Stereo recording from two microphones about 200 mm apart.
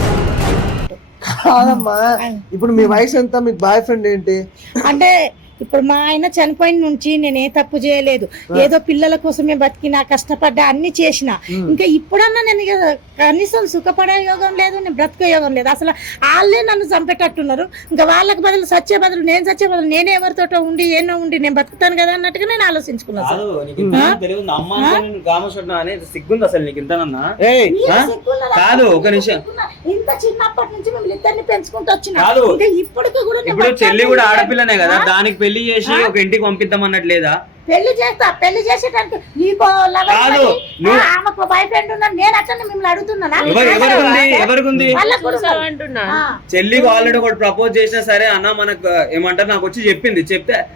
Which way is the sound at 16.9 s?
50° right (ahead or behind).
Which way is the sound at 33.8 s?
10° right (ahead or behind).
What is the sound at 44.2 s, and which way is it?
A man's voice, 45° right (ahead or behind).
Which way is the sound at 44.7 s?
25° right (ahead or behind).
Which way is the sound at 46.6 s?
45° right (ahead or behind).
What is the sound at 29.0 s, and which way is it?
Speech, 55° right (ahead or behind).